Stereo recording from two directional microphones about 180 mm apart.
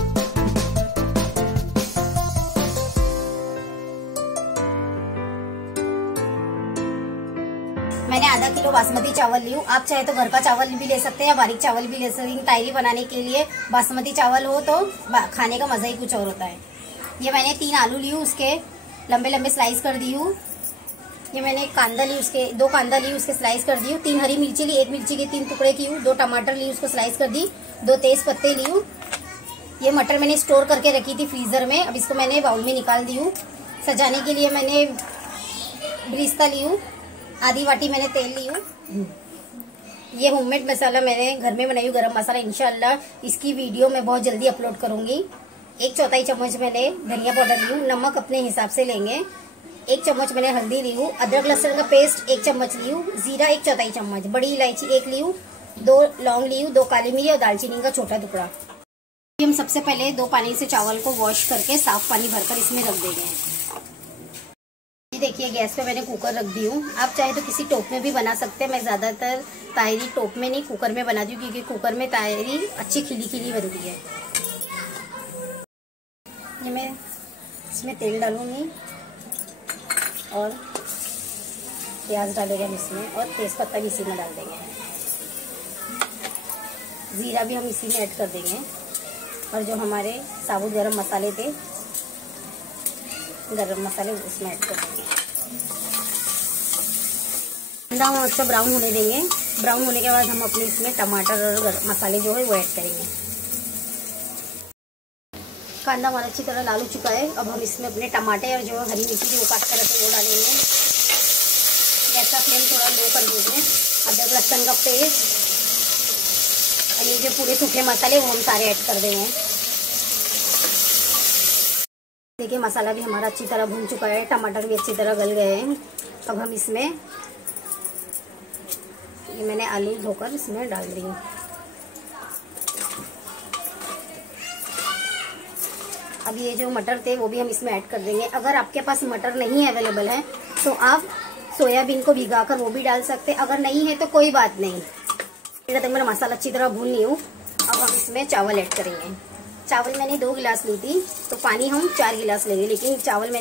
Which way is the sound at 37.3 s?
20° right (ahead or behind).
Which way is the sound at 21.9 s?
20° right (ahead or behind).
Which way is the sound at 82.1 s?
15° right (ahead or behind).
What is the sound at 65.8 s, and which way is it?
Speech, 5° right (ahead or behind).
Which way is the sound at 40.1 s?
45° right (ahead or behind).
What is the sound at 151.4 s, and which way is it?
A woman's voice, centre (ahead or behind).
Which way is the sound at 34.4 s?
25° right (ahead or behind).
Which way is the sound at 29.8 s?
25° right (ahead or behind).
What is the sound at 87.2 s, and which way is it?
A woman's voice, 20° right (ahead or behind).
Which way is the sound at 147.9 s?
Centre (ahead or behind).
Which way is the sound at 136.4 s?
15° right (ahead or behind).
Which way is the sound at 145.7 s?
15° right (ahead or behind).